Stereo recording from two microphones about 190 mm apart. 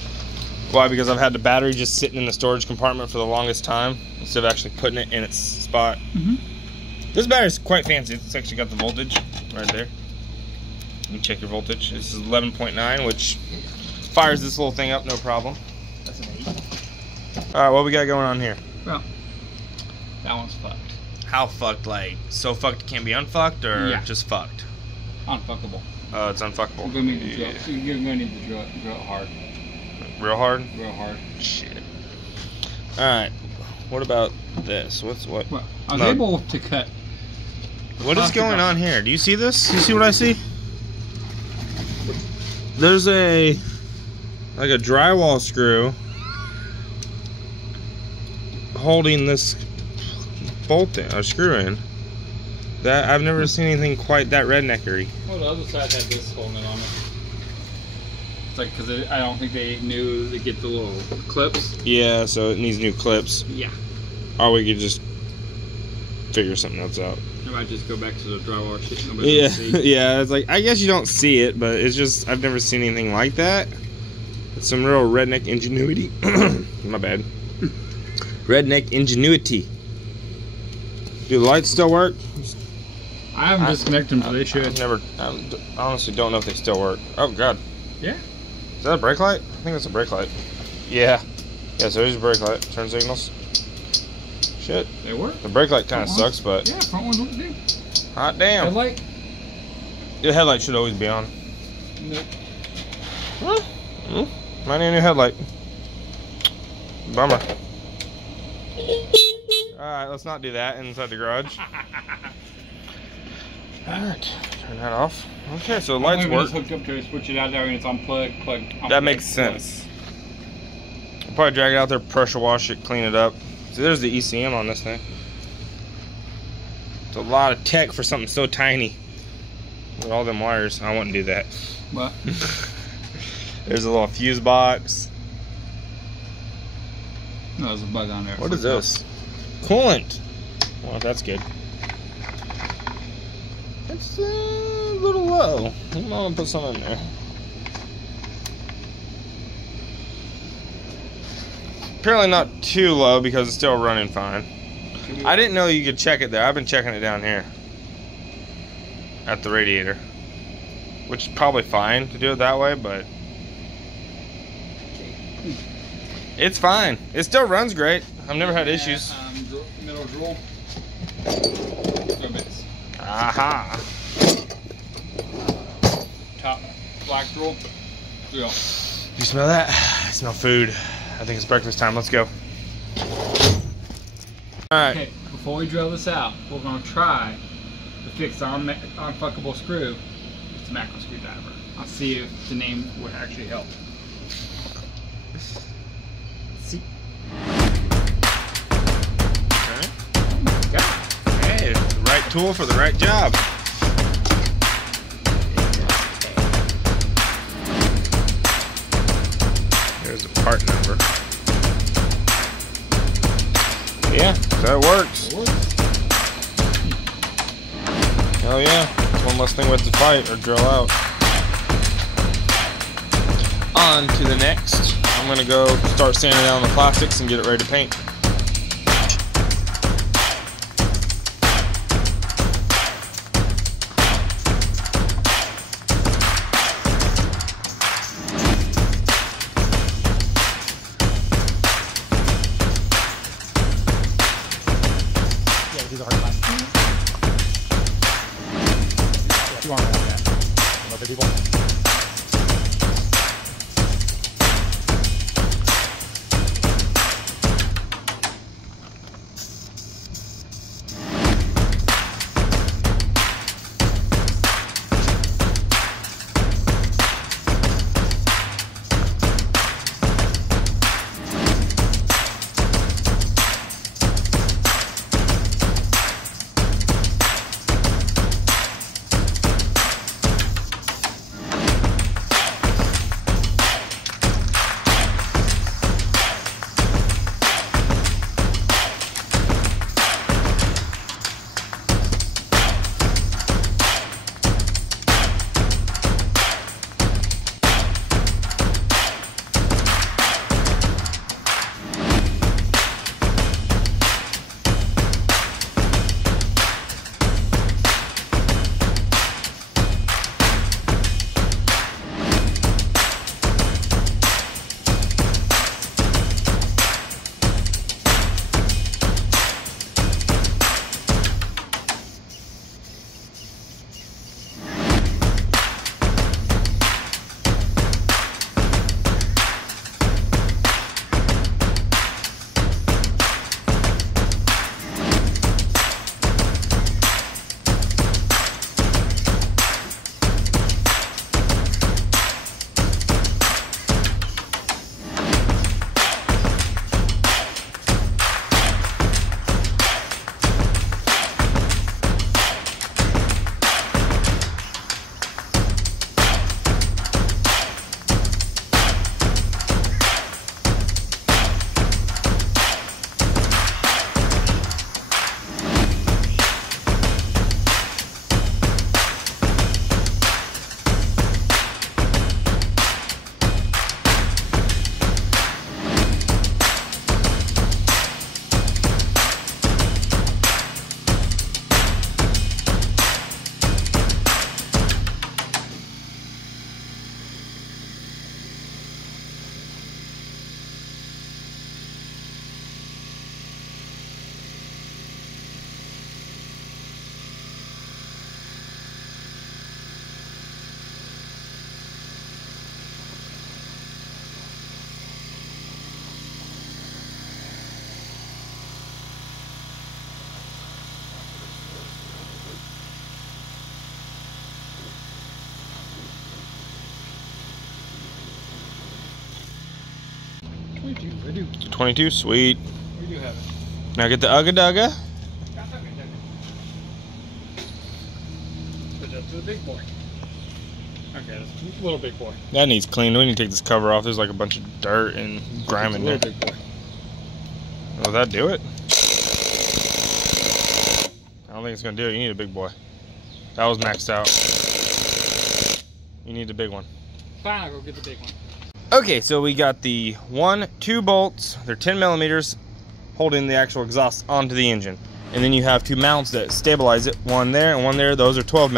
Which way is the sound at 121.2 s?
5° right (ahead or behind).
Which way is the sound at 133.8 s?
5° right (ahead or behind).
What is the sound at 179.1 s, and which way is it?
Speech, 25° left (ahead or behind).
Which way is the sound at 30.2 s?
10° left (ahead or behind).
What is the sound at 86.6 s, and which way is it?
Speech, 10° left (ahead or behind).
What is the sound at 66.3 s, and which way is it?
Speech, 35° left (ahead or behind).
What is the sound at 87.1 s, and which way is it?
Speech, 20° left (ahead or behind).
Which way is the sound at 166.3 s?
10° left (ahead or behind).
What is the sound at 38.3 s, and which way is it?
Speech, 20° left (ahead or behind).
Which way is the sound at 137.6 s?
20° right (ahead or behind).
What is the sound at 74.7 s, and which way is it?
Speech, 20° left (ahead or behind).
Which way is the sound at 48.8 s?
35° left (ahead or behind).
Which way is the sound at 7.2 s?
5° left (ahead or behind).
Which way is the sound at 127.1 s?
15° left (ahead or behind).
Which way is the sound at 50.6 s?
40° left (ahead or behind).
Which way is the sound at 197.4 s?
Centre (ahead or behind).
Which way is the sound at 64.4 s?
35° left (ahead or behind).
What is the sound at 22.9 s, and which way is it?
Speech, centre (ahead or behind).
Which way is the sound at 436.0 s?
20° left (ahead or behind).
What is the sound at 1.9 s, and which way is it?
Speech, 15° right (ahead or behind).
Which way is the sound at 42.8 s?
25° left (ahead or behind).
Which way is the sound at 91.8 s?
20° left (ahead or behind).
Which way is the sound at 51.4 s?
25° left (ahead or behind).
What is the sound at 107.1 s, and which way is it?
Speech, 15° left (ahead or behind).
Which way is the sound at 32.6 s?
25° left (ahead or behind).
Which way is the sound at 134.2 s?
5° left (ahead or behind).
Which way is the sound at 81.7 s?
5° right (ahead or behind).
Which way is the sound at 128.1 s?
5° left (ahead or behind).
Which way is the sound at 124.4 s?
5° left (ahead or behind).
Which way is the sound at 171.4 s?
20° left (ahead or behind).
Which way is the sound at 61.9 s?
35° left (ahead or behind).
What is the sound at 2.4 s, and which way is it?
Speech, 5° left (ahead or behind).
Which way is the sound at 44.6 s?
35° left (ahead or behind).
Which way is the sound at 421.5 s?
25° left (ahead or behind).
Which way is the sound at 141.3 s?
30° left (ahead or behind).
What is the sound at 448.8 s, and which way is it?
Speech, 5° left (ahead or behind).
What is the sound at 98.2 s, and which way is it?
Speech, 20° left (ahead or behind).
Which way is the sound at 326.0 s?
Centre (ahead or behind).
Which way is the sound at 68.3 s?
25° right (ahead or behind).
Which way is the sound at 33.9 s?
25° left (ahead or behind).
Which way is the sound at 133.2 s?
5° left (ahead or behind).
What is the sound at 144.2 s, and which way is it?
Speech, 30° left (ahead or behind).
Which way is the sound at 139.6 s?
35° left (ahead or behind).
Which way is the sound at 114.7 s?
20° left (ahead or behind).